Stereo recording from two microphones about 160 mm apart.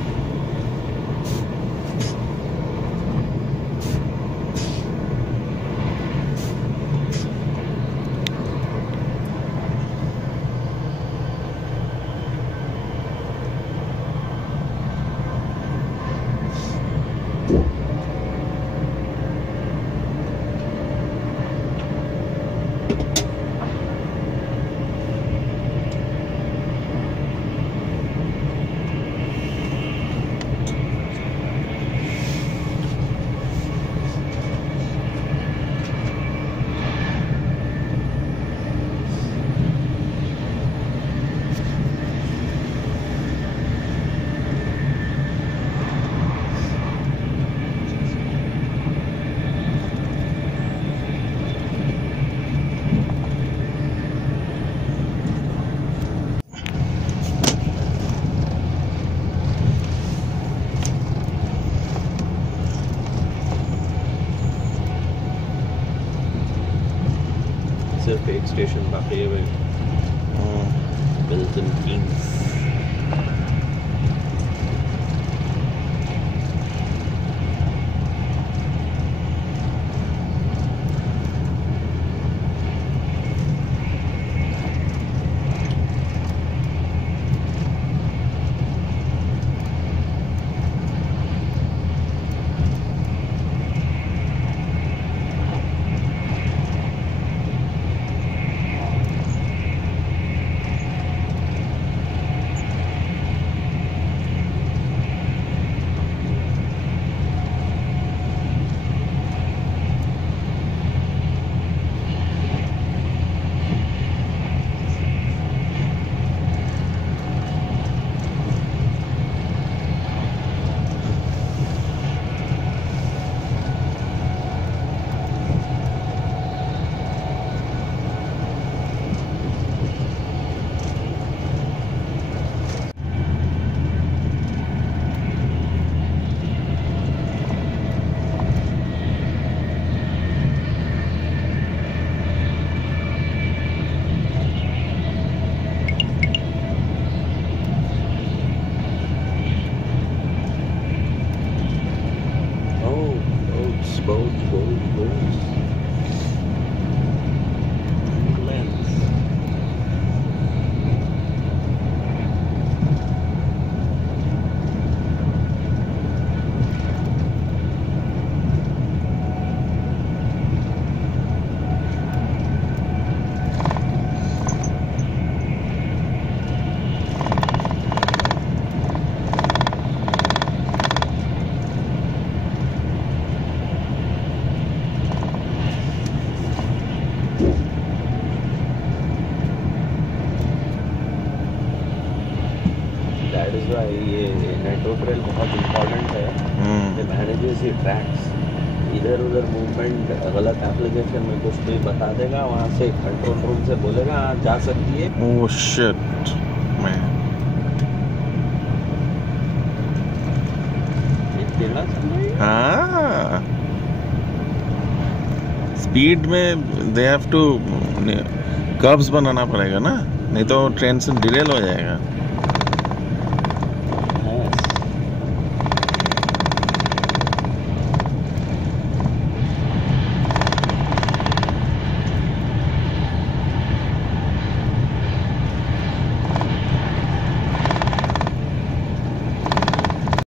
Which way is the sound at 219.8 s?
20° right (ahead or behind).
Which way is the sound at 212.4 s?
15° right (ahead or behind).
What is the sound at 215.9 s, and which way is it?
Speech, 10° right (ahead or behind).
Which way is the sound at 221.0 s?
10° right (ahead or behind).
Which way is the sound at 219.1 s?
10° right (ahead or behind).